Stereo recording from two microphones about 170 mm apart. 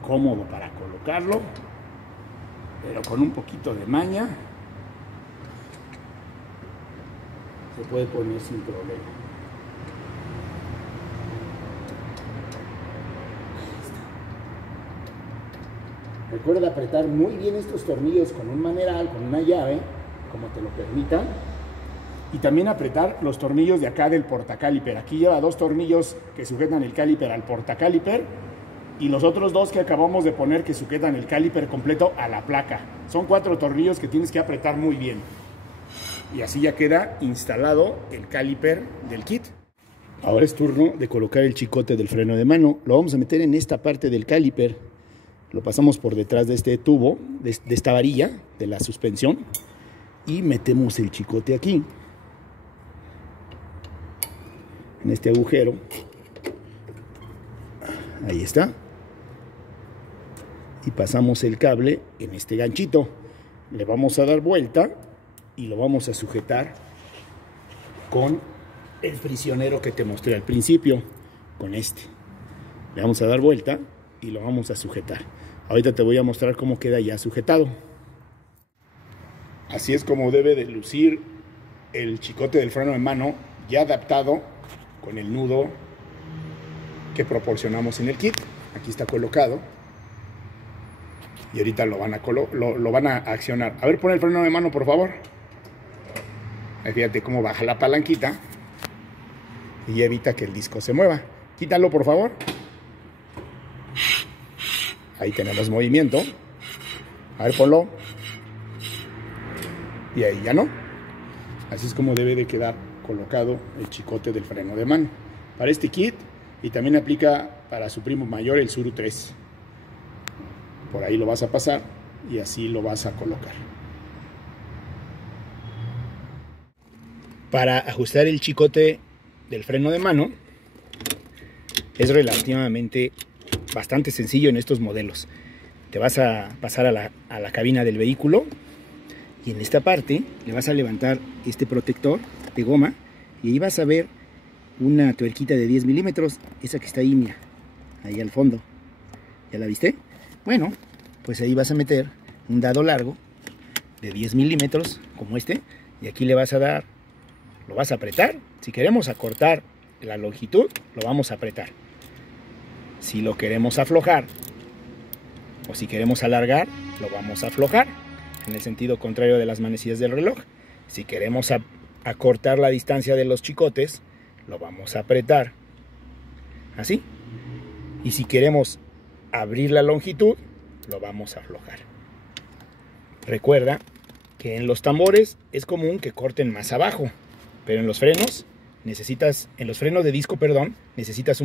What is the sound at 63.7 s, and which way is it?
Speech, 60° left (ahead or behind).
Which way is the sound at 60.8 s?
55° left (ahead or behind).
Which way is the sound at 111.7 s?
35° left (ahead or behind).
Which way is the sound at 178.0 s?
15° left (ahead or behind).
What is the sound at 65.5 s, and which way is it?
Speech, 45° left (ahead or behind).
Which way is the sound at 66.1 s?
85° left.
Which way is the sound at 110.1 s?
20° left (ahead or behind).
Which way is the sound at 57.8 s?
45° left (ahead or behind).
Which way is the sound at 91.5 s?
20° left (ahead or behind).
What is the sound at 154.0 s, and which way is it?
Speech, 10° left (ahead or behind).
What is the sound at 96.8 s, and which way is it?
Speech, 15° left (ahead or behind).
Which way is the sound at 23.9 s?
45° left (ahead or behind).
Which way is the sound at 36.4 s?
70° left (ahead or behind).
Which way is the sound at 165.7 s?
5° left (ahead or behind).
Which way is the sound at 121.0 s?
30° left (ahead or behind).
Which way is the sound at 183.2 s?
10° left (ahead or behind).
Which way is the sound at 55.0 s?
50° left (ahead or behind).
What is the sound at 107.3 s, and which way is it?
A man's voice, 25° left (ahead or behind).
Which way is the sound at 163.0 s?
5° left (ahead or behind).